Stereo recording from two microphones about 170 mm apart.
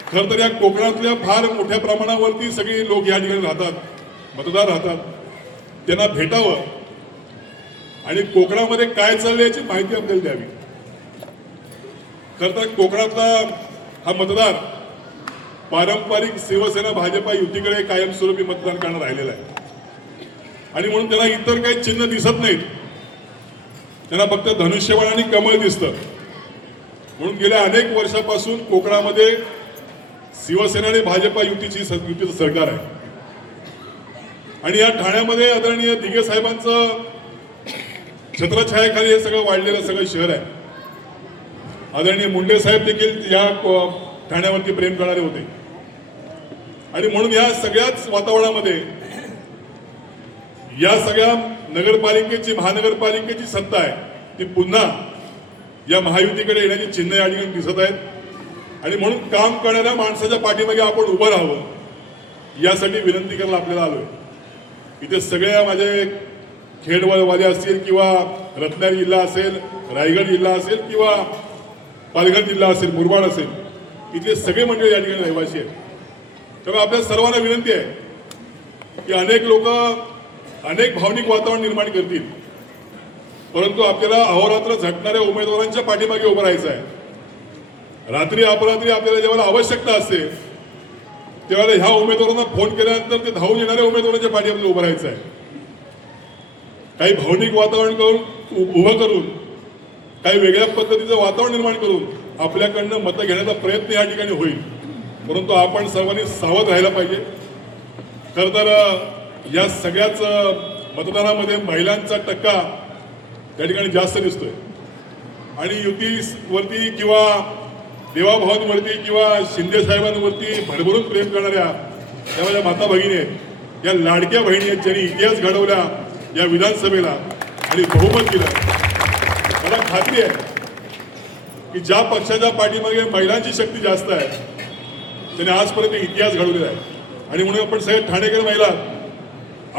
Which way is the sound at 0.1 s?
35° right (ahead or behind).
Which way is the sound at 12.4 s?
35° right (ahead or behind).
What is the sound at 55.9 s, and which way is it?
A man's voice, 35° right (ahead or behind).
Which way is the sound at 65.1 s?
35° right (ahead or behind).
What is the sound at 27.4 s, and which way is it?
A man's voice, 35° right (ahead or behind).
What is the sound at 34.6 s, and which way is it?
A man's voice, 35° right (ahead or behind).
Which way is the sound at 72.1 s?
35° right (ahead or behind).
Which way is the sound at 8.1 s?
35° right (ahead or behind).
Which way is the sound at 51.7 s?
40° right (ahead or behind).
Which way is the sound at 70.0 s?
35° right (ahead or behind).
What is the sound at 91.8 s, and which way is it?
A man's voice, 35° right (ahead or behind).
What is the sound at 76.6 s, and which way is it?
A man's voice, 35° right (ahead or behind).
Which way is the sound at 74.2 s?
35° right (ahead or behind).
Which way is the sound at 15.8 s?
35° right (ahead or behind).